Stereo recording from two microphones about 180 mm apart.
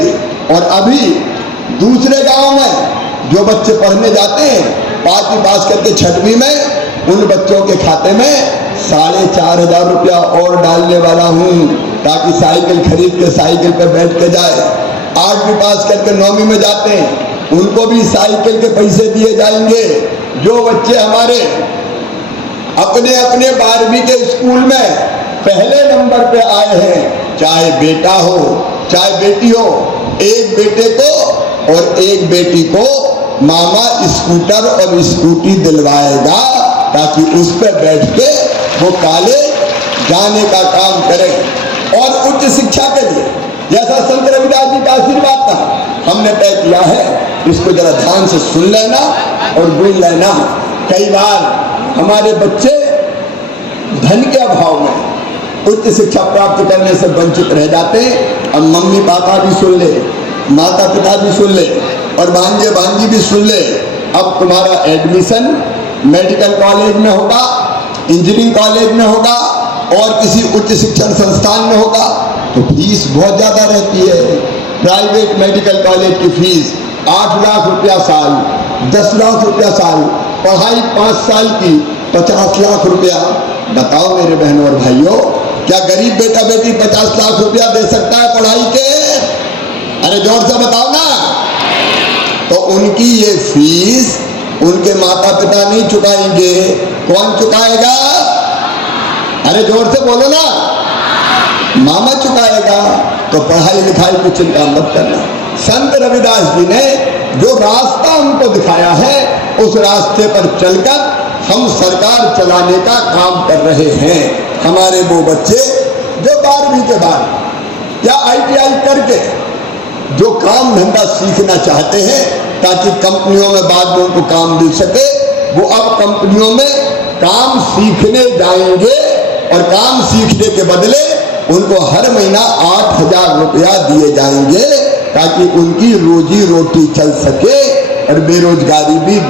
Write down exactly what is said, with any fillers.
और अभी दूसरे गांव में जो बच्चे पढ़ने जाते हैं पांचवी पास करके छठवीं में, उन बच्चों के खाते में साढ़े चार हजार रुपया और डालने वाला हूँ ताकि साइकिल खरीद के साइकिल पे बैठ के जाए। आठवीं पास करके नौवीं में जाते हैं, उनको भी साइकिल के पैसे दिए जाएंगे। जो बच्चे हमारे अपने अपने बारहवीं के स्कूल में पहले नंबर पे आए हैं, चाहे बेटा हो चाहे बेटी हो, एक बेटे को और एक बेटी को मामा स्कूटर और स्कूटी दिलवाएगा ताकि उस पर बैठ के वो कॉलेज जाने का काम करें। और उच्च शिक्षा के लिए जैसा संत रविदास जी का आशीर्वाद था, हमने तय किया है, इसको जरा ध्यान से सुन लेना और बुन लेना। कई बार हमारे बच्चे धन के अभाव में उच्च शिक्षा प्राप्त करने से वंचित रह जाते हैं। अब मम्मी पापा भी सुन ले, माता पिता भी सुन ले और भांजे भांजी भी सुन ले। अब तुम्हारा एडमिशन मेडिकल कॉलेज में होगा, इंजीनियरिंग कॉलेज में होगा और किसी उच्च शिक्षण संस्थान में होगा तो फीस बहुत ज़्यादा रहती है। प्राइवेट मेडिकल कॉलेज की फीस आठ लाख रुपया साल, दस लाख रुपया साल, पढ़ाई पाँच साल की पचास लाख रुपया। बताओ मेरे बहनों और भाइयों, क्या गरीब बेटा बेटी पचास लाख रुपया दे सकता है पढ़ाई के? अरे जोर से बताओ ना। तो उनकी ये फीस उनके माता पिता नहीं चुकाएंगे, कौन चुकाएगा? अरे जोर से बोलो ना, मामा चुकाएगा। तो पढ़ाई लिखाई की चिंता मत करना। संत रविदास जी ने जो रास्ता हमको दिखाया है उस रास्ते पर चलकर हम सरकार चलाने का काम कर रहे हैं। हमारे वो बच्चे जो बारहवीं के बाद या आई टी आई करके जो काम धंधा सीखना चाहते हैं ताकि कंपनियों में बाद में उनको काम मिल सके, वो अब कंपनियों में काम सीखने जाएंगे और काम सीखने के बदले उनको हर महीना आठ हजार रुपया दिए जाएंगे ताकि उनकी रोजी रोटी चल सके और बेरोजगारी भी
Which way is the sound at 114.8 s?
60° right (ahead or behind).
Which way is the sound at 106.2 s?
60° right (ahead or behind).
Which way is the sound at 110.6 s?
60° right (ahead or behind).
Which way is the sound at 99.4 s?
60° right (ahead or behind).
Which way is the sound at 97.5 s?
60° right (ahead or behind).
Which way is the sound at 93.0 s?
60° right (ahead or behind).